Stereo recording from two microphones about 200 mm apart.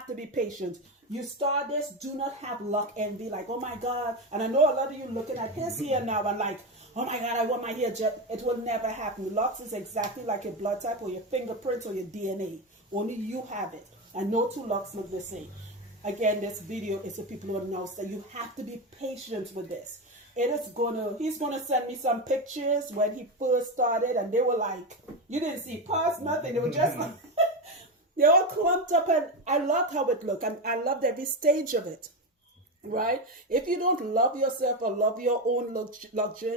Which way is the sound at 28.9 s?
35° right (ahead or behind).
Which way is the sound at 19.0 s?
35° right (ahead or behind).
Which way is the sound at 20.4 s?
35° right (ahead or behind).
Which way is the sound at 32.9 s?
45° right (ahead or behind).